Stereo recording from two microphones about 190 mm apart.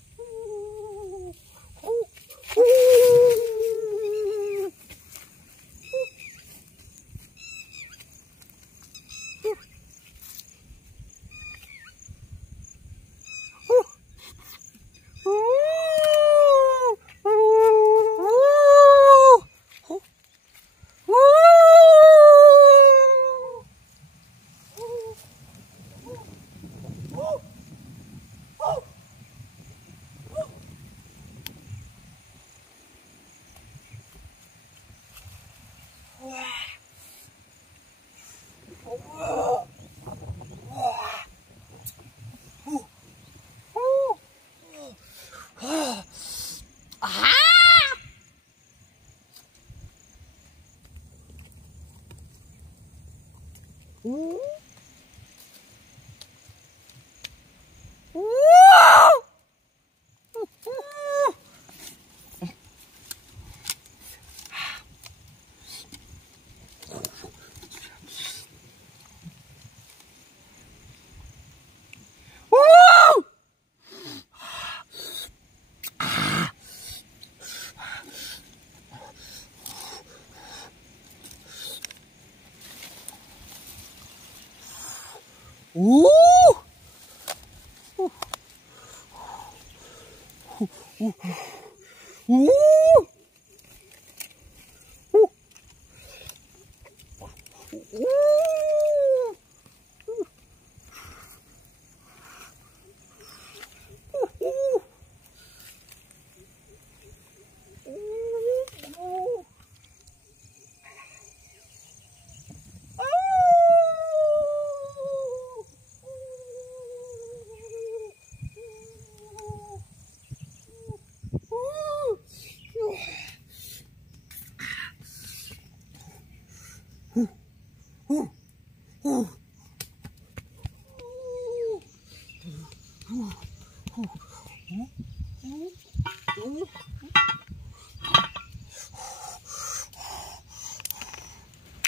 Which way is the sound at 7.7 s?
30° right (ahead or behind).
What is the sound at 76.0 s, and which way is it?
Dog, 15° left (ahead or behind).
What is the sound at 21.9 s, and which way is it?
Humming, 5° right (ahead or behind).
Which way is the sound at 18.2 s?
5° right (ahead or behind).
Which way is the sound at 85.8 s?
20° left (ahead or behind).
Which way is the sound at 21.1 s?
Centre (ahead or behind).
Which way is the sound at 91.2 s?
10° right (ahead or behind).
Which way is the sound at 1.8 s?
25° right (ahead or behind).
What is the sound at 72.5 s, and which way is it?
Screaming, 10° left (ahead or behind).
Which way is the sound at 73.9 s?
15° left (ahead or behind).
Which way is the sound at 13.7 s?
10° right (ahead or behind).